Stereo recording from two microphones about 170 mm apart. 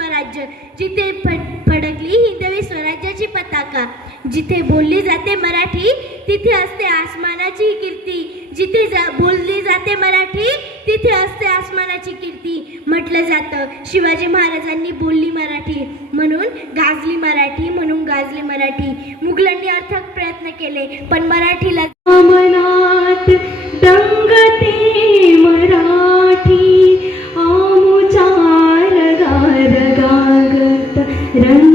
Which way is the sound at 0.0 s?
75° right (ahead or behind).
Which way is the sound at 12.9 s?
75° right (ahead or behind).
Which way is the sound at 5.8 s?
75° right (ahead or behind).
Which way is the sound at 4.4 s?
70° right (ahead or behind).